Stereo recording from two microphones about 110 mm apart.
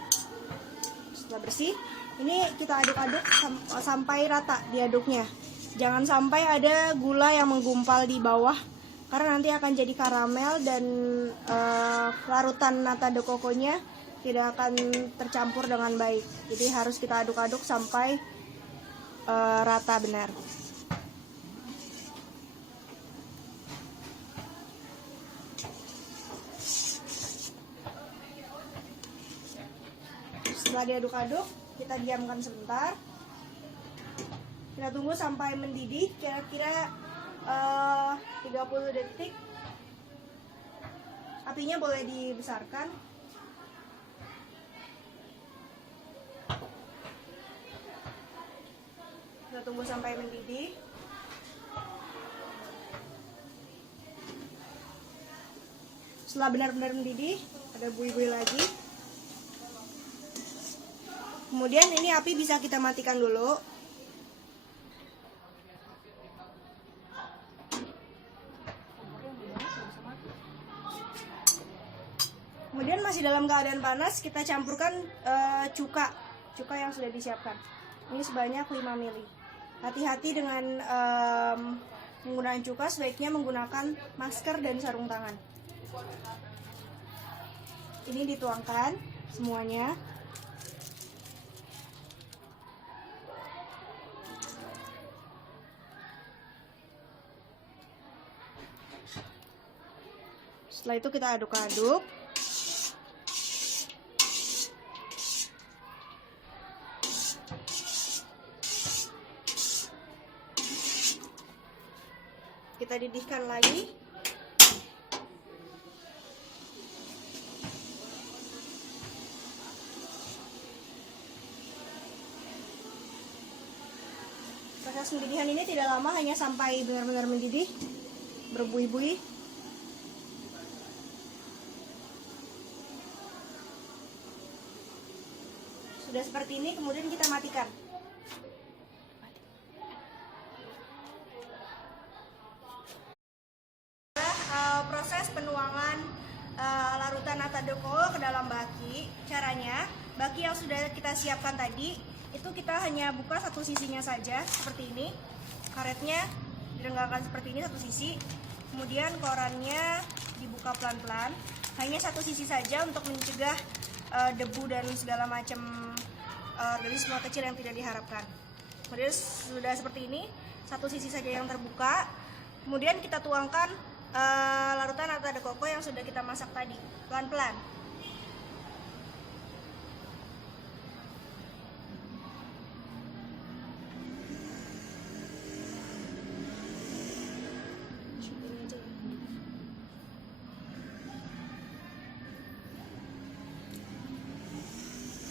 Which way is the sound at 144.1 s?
10° left (ahead or behind).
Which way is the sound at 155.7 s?
5° left (ahead or behind).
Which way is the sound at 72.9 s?
30° right (ahead or behind).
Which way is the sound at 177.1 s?
Centre (ahead or behind).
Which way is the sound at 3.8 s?
30° right (ahead or behind).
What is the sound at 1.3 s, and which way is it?
A woman's voice, 45° right (ahead or behind).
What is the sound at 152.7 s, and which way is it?
Speech, 15° left (ahead or behind).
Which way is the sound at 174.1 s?
5° left (ahead or behind).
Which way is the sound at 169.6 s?
Centre (ahead or behind).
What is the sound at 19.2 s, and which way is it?
A woman's voice, 40° right (ahead or behind).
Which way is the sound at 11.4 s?
30° right (ahead or behind).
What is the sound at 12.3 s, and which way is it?
A woman's voice, 35° right (ahead or behind).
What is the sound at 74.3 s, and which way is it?
A woman's voice, 25° right (ahead or behind).